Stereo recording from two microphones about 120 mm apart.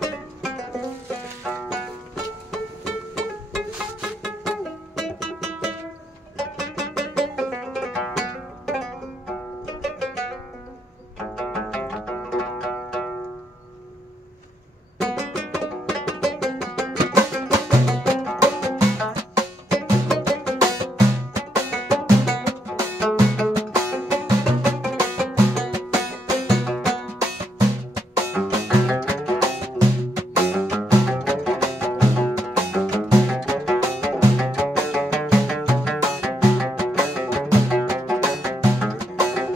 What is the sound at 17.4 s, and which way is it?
Music, 25° right (ahead or behind).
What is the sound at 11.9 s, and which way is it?
Zither, centre (ahead or behind).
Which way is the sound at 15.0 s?
5° left (ahead or behind).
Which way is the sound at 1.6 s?
10° right (ahead or behind).